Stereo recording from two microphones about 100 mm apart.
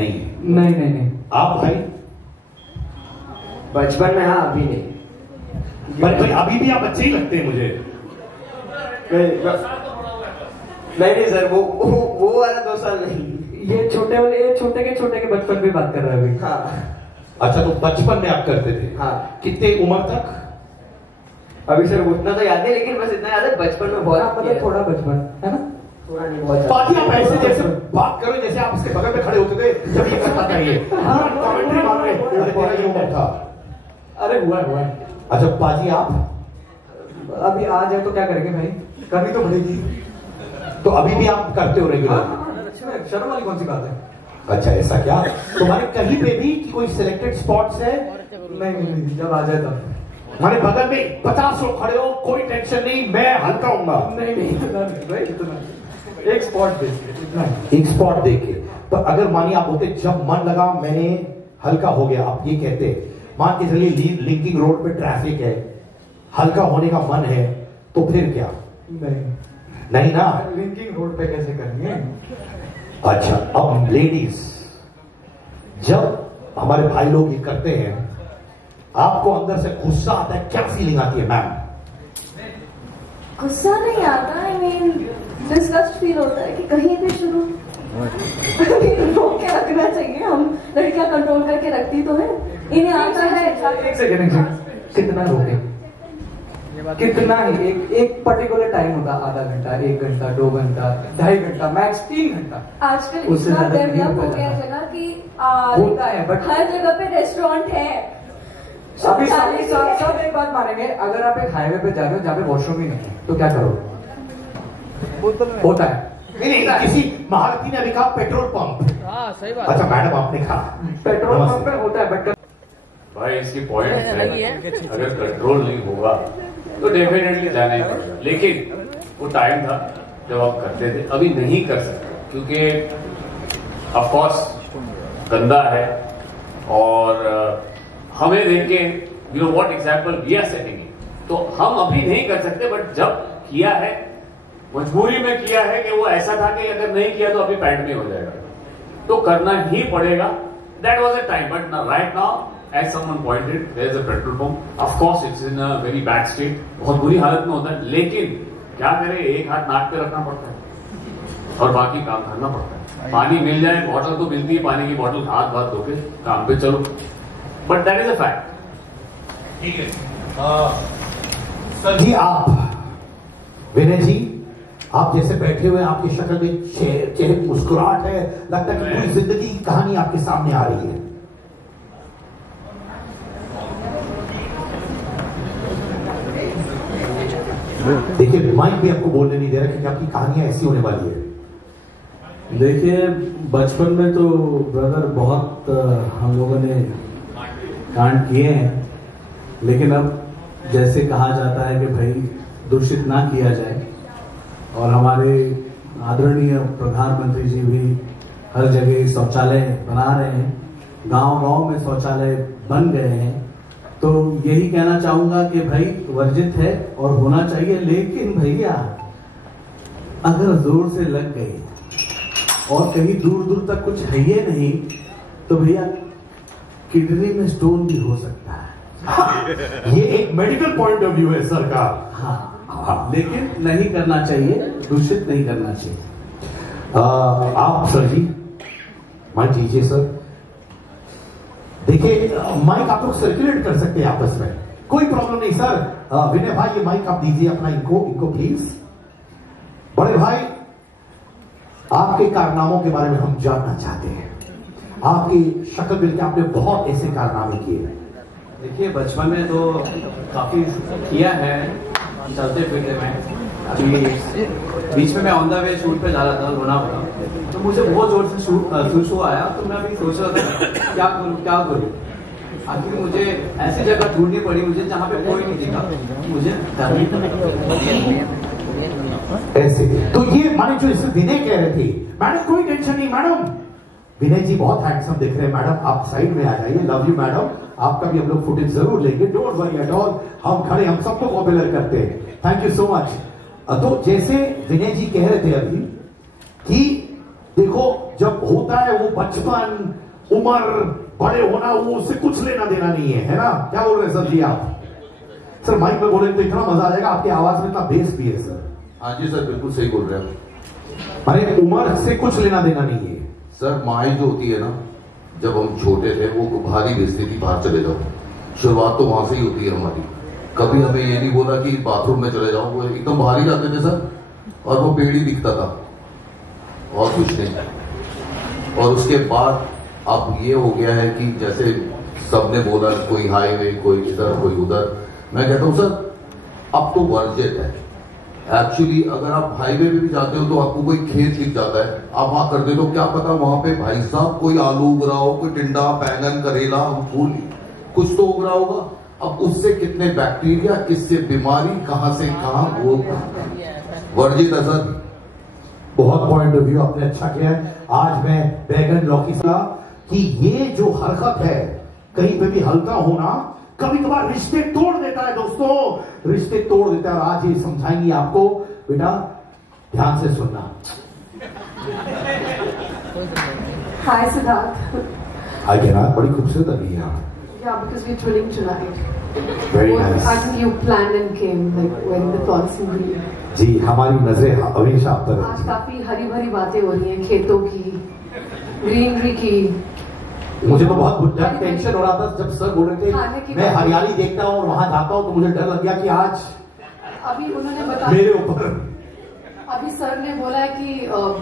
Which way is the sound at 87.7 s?
15° left (ahead or behind).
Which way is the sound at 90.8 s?
20° left (ahead or behind).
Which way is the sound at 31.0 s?
15° left (ahead or behind).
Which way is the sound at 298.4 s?
15° left (ahead or behind).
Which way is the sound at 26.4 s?
15° left (ahead or behind).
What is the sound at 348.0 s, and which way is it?
A man's voice, 15° left (ahead or behind).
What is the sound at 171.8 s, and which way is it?
A man's voice, 20° left (ahead or behind).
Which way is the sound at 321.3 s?
15° left (ahead or behind).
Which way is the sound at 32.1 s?
15° left (ahead or behind).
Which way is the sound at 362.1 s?
15° left (ahead or behind).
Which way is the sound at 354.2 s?
15° left (ahead or behind).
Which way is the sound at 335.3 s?
15° left (ahead or behind).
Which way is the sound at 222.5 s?
15° left (ahead or behind).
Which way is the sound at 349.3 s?
20° left (ahead or behind).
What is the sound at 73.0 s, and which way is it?
A man's voice, 15° left (ahead or behind).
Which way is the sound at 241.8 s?
15° left (ahead or behind).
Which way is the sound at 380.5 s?
15° left (ahead or behind).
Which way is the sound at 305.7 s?
15° left (ahead or behind).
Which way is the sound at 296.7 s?
15° left (ahead or behind).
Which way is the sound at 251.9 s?
15° left (ahead or behind).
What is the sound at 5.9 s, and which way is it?
A man's voice, 15° left (ahead or behind).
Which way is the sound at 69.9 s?
15° left (ahead or behind).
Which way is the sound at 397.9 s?
20° left (ahead or behind).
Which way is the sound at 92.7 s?
15° left (ahead or behind).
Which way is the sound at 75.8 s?
15° left (ahead or behind).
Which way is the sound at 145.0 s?
20° left (ahead or behind).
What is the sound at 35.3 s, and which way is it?
A man's voice, 15° left (ahead or behind).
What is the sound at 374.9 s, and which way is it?
Speech, 25° right (ahead or behind).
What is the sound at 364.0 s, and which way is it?
A man's voice, 15° left (ahead or behind).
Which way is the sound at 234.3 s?
20° right (ahead or behind).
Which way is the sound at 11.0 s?
15° left (ahead or behind).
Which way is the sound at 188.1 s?
15° left (ahead or behind).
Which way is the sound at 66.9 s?
15° left (ahead or behind).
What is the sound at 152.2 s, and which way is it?
A man's voice, 20° left (ahead or behind).